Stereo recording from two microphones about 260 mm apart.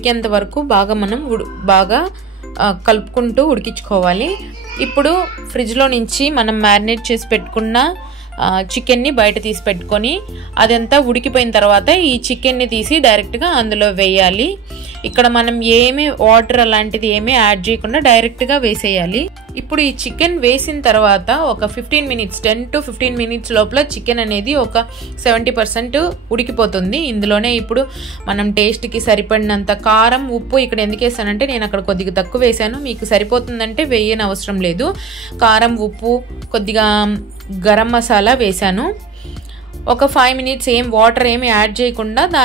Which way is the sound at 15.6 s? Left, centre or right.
Right.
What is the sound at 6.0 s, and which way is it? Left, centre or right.
Speech, centre.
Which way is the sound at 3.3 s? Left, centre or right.
Right.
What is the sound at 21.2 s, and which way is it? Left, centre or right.
Speech, centre.